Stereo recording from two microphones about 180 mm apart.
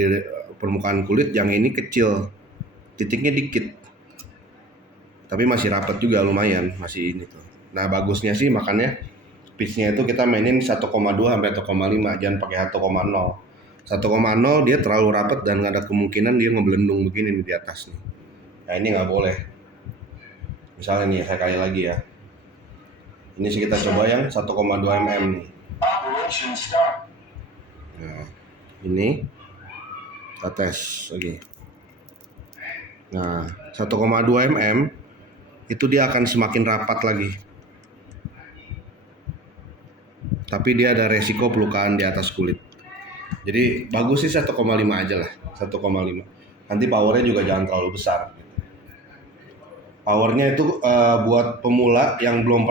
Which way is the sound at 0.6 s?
50° right (ahead or behind).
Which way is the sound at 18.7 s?
60° right (ahead or behind).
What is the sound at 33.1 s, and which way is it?
Speech, 45° right (ahead or behind).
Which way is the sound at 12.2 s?
55° right (ahead or behind).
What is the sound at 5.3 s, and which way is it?
Speech, 50° right (ahead or behind).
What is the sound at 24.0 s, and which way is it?
Speech, 60° right (ahead or behind).